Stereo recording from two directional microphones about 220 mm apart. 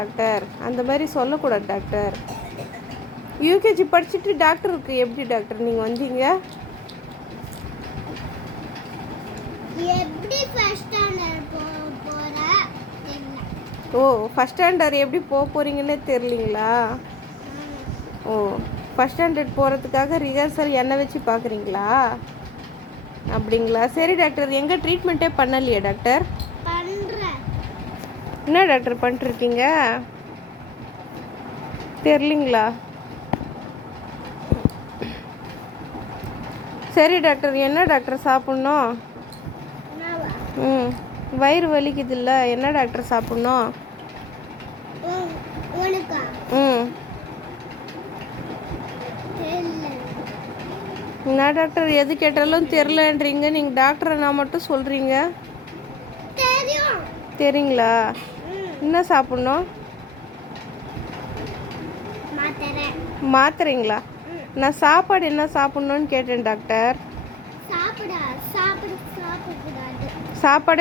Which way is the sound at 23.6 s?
15° left (ahead or behind).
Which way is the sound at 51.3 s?
10° left (ahead or behind).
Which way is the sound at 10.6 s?
25° right (ahead or behind).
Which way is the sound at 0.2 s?
15° left (ahead or behind).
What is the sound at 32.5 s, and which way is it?
A woman's voice, 10° left (ahead or behind).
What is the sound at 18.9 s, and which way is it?
A woman's voice, 15° left (ahead or behind).